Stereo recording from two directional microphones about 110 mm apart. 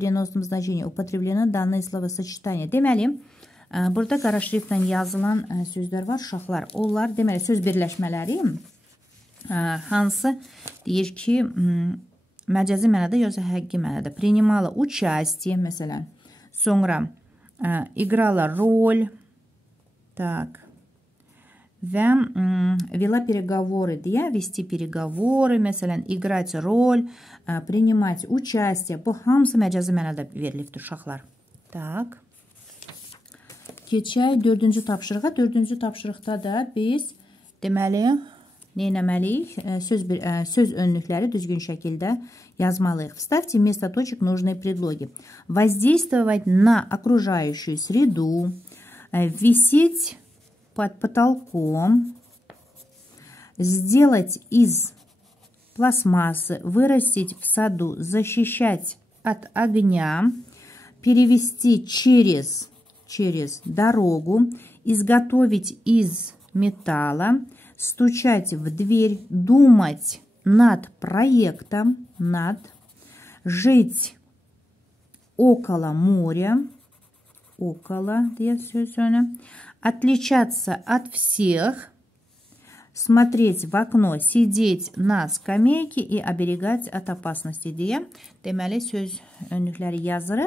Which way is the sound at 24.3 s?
Centre (ahead or behind).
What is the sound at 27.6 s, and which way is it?
A woman's voice, 35° left (ahead or behind).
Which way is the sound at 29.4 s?
5° left (ahead or behind).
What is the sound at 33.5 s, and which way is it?
Speech, 45° left (ahead or behind).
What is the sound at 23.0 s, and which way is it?
A woman's voice, 25° left (ahead or behind).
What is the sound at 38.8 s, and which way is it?
A woman's voice, 10° left (ahead or behind).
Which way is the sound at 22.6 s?
5° left (ahead or behind).